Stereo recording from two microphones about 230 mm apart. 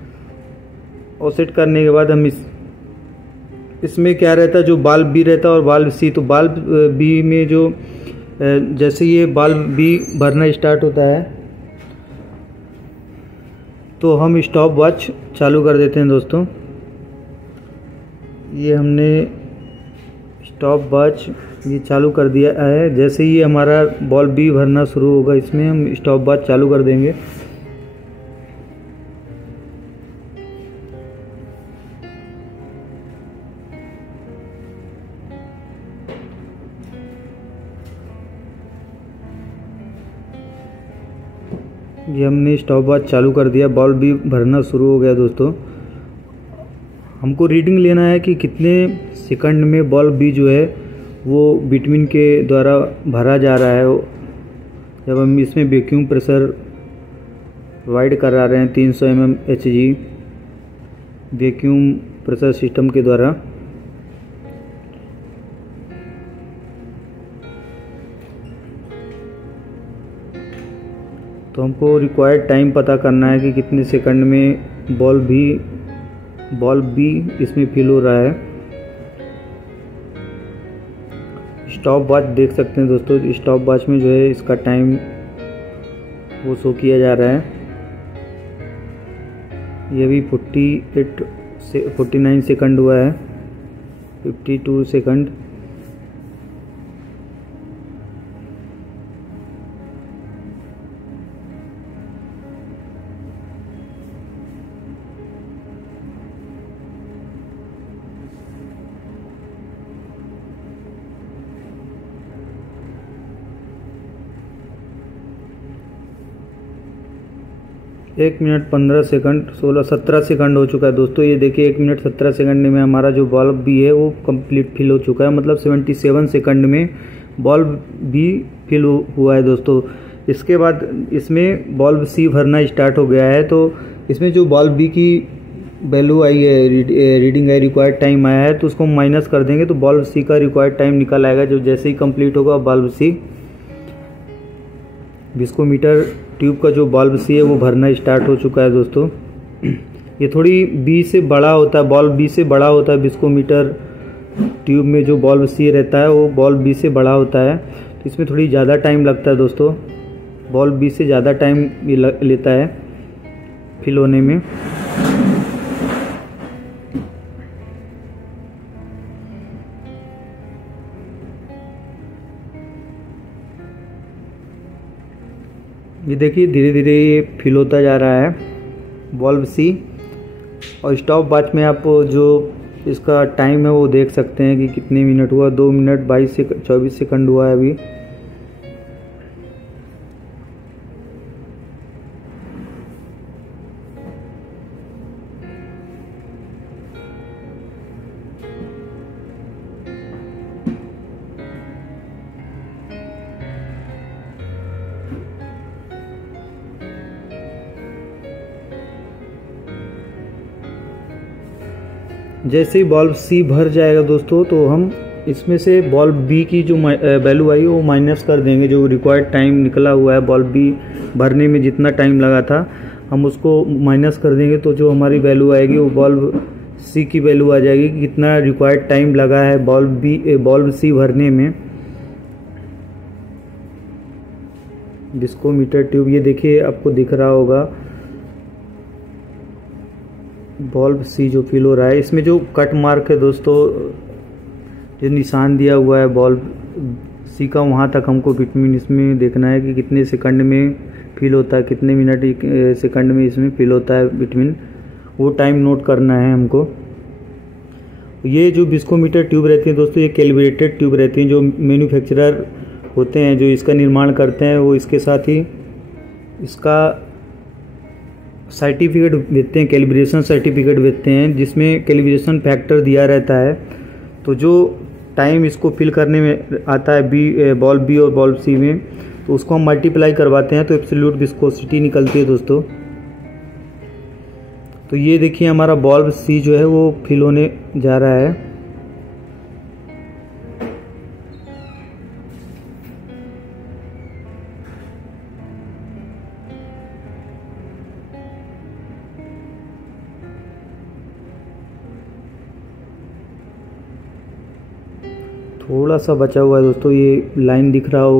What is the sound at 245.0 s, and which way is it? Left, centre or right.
Speech, centre.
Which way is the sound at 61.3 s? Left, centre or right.
Centre.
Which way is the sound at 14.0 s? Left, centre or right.
Centre.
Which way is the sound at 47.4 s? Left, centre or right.
Centre.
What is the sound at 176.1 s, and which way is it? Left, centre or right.
Speech, centre.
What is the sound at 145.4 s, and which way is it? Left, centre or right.
A man's voice, centre.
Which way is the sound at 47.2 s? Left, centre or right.
Centre.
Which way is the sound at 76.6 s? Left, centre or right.
Centre.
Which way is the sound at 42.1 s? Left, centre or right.
Centre.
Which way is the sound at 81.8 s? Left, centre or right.
Centre.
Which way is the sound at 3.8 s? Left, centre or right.
Centre.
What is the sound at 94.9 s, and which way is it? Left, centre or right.
Speech, centre.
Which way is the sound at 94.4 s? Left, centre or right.
Centre.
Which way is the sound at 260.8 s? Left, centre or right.
Centre.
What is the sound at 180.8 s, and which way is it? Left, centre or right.
Speech, centre.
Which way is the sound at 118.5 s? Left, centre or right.
Centre.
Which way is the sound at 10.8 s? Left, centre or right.
Centre.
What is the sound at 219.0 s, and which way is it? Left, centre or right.
A man's voice, centre.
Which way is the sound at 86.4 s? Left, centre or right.
Centre.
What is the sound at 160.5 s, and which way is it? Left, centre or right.
A man's voice, centre.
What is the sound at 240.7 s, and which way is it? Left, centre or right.
Speech, centre.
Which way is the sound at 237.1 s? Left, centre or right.
Centre.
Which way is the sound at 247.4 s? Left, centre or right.
Centre.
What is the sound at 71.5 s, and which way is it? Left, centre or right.
A man's voice, centre.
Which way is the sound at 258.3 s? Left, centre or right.
Centre.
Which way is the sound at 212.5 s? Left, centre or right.
Centre.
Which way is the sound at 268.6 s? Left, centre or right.
Centre.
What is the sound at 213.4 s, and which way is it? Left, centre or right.
A man's voice, centre.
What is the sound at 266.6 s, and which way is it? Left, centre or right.
Speech, centre.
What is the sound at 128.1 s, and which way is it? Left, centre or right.
A man's voice, centre.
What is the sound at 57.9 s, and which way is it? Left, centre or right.
Speech, centre.